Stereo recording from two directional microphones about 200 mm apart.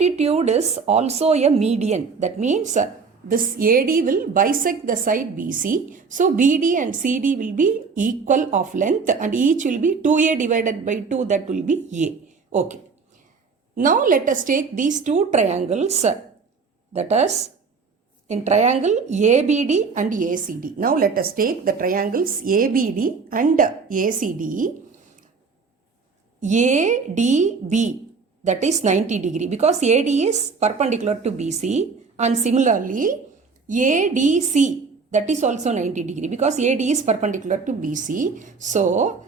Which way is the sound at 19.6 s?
35° right (ahead or behind).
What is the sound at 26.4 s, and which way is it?
A woman's voice, 35° right (ahead or behind).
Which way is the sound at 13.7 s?
40° right (ahead or behind).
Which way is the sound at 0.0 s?
30° right (ahead or behind).